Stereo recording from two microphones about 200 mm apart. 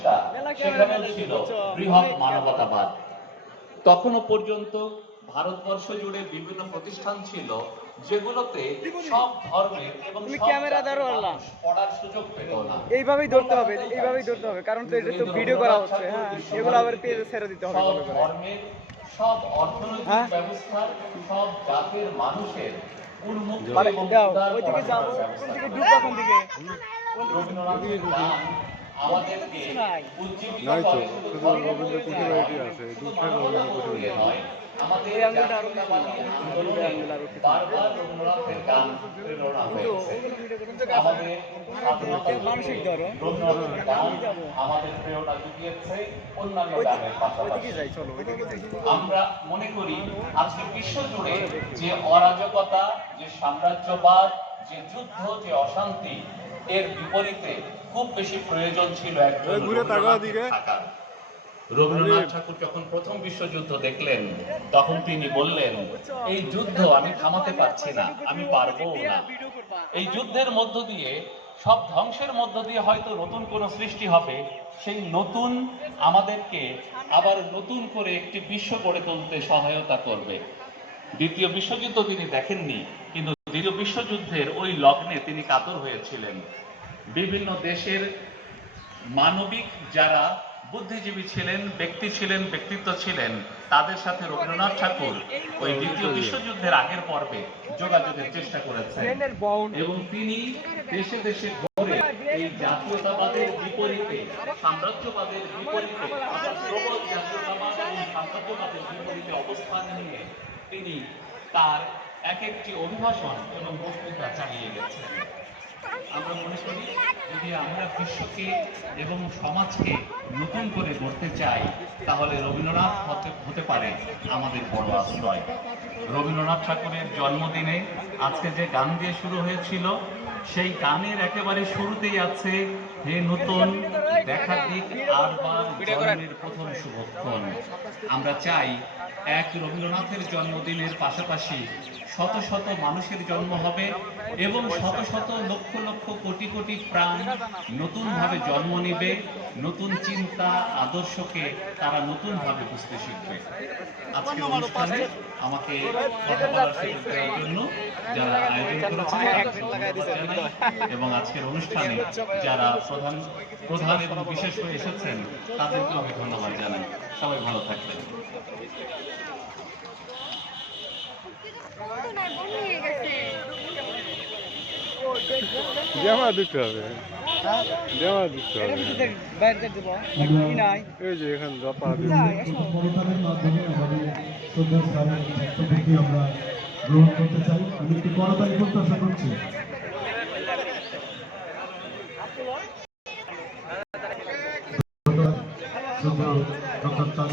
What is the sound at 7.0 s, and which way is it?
A man's voice, 20° left (ahead or behind).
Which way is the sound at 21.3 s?
45° left (ahead or behind).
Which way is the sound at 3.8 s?
55° left (ahead or behind).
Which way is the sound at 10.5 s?
5° right (ahead or behind).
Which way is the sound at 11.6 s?
55° left (ahead or behind).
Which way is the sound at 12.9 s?
10° right (ahead or behind).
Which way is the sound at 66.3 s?
50° right (ahead or behind).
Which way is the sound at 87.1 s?
45° right (ahead or behind).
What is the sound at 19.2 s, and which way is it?
Speech, 15° left (ahead or behind).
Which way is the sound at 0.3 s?
25° left (ahead or behind).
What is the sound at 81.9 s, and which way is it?
A man's voice, 25° right (ahead or behind).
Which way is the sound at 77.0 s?
50° right (ahead or behind).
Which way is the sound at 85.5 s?
20° right (ahead or behind).